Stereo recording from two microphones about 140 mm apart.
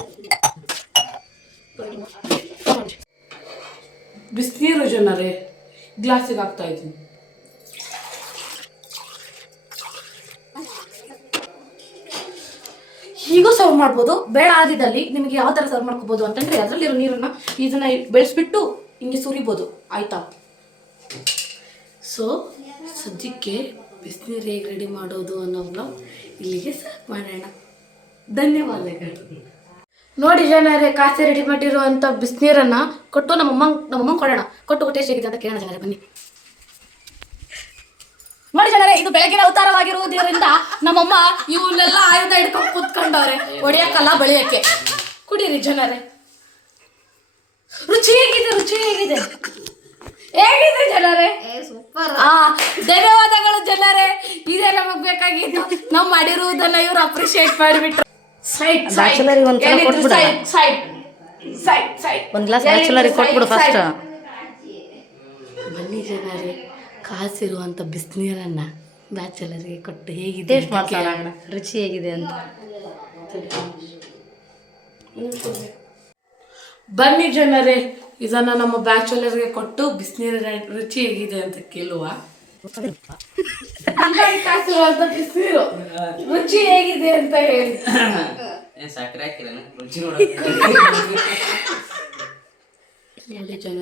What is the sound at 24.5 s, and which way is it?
A woman's voice, 5° left (ahead or behind).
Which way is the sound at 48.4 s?
5° right (ahead or behind).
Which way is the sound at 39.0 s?
30° left (ahead or behind).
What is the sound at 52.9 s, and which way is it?
A woman's voice, 30° left (ahead or behind).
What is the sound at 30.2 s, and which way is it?
A woman's voice, 5° left (ahead or behind).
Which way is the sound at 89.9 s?
10° right (ahead or behind).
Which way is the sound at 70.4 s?
5° right (ahead or behind).